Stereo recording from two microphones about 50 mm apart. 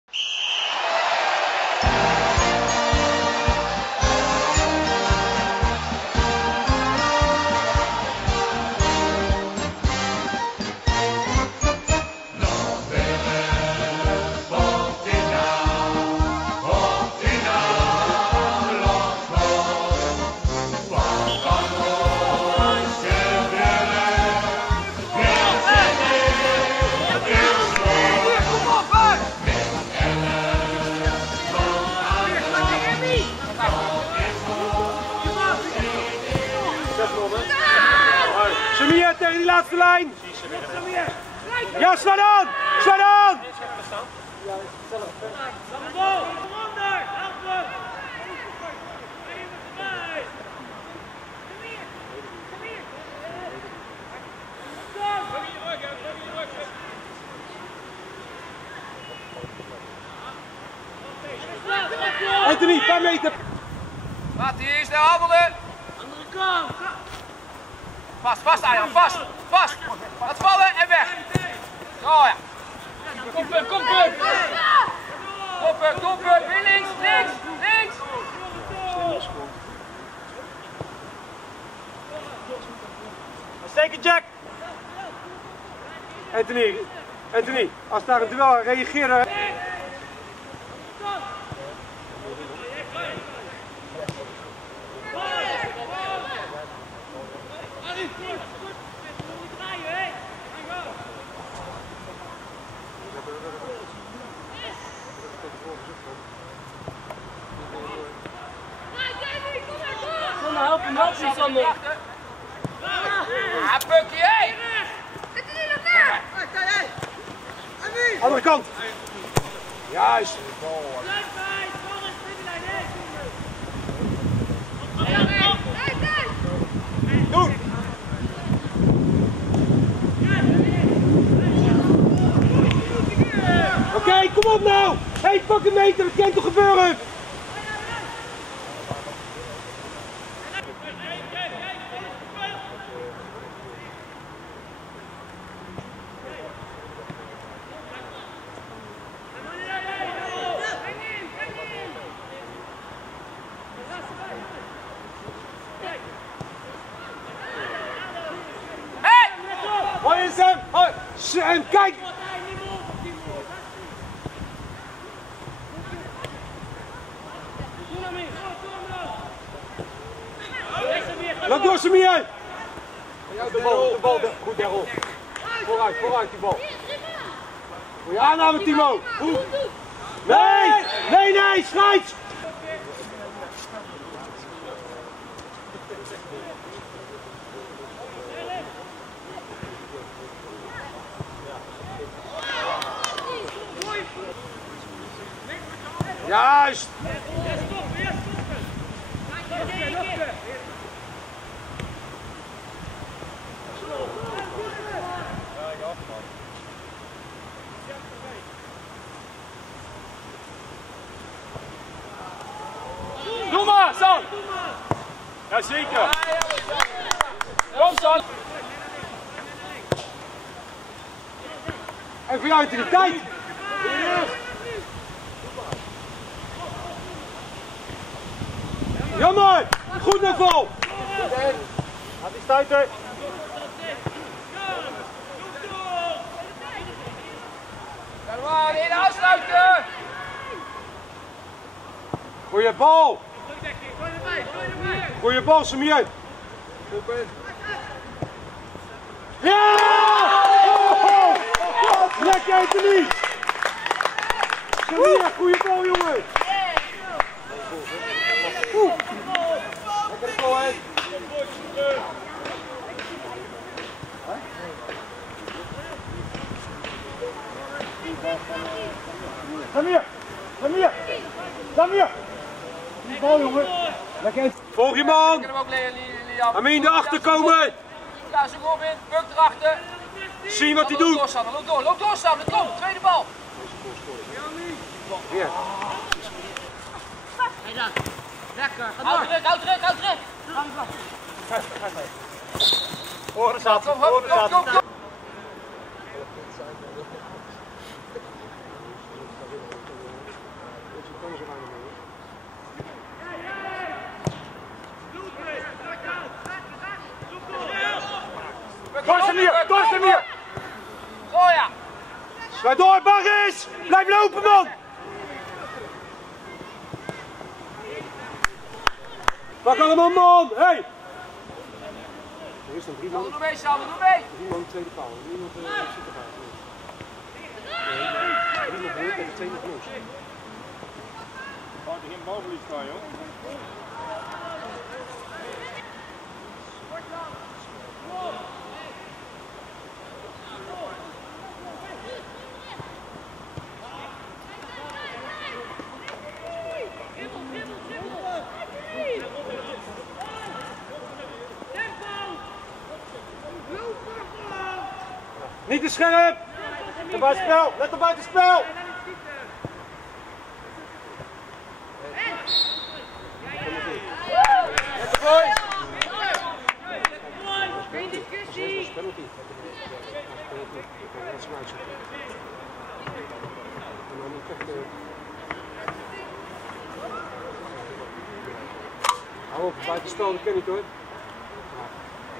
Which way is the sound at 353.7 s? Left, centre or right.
Left.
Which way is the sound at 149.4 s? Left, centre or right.
Left.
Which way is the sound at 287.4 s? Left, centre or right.
Left.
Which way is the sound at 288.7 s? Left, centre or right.
Left.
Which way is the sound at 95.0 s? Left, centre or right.
Centre.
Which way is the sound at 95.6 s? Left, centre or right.
Centre.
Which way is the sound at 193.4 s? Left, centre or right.
Centre.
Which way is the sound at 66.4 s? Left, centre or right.
Left.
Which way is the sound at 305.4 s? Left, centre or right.
Centre.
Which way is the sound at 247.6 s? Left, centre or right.
Centre.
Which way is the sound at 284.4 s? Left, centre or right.
Centre.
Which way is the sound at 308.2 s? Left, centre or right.
Left.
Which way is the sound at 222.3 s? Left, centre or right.
Left.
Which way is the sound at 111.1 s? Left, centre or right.
Centre.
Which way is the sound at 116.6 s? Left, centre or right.
Centre.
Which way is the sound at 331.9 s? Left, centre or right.
Left.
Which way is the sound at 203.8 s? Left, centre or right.
Left.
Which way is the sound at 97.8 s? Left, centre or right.
Centre.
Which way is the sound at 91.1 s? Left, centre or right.
Centre.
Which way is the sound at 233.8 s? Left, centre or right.
Left.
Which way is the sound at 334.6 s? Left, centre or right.
Centre.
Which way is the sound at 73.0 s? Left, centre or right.
Centre.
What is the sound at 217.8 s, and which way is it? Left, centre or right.
Speech, centre.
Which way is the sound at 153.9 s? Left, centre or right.
Left.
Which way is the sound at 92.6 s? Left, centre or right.
Centre.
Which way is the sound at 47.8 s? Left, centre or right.
Left.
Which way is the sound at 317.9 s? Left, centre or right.
Centre.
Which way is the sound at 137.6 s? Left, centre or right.
Centre.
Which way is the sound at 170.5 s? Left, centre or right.
Centre.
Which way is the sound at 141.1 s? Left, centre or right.
Left.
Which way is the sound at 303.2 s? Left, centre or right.
Centre.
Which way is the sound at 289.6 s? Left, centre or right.
Centre.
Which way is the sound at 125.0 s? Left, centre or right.
Left.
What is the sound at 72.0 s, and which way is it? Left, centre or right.
Speech, left.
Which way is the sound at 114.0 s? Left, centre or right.
Left.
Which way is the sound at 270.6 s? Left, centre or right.
Left.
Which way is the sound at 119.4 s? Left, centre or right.
Centre.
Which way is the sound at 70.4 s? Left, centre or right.
Centre.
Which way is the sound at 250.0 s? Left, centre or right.
Left.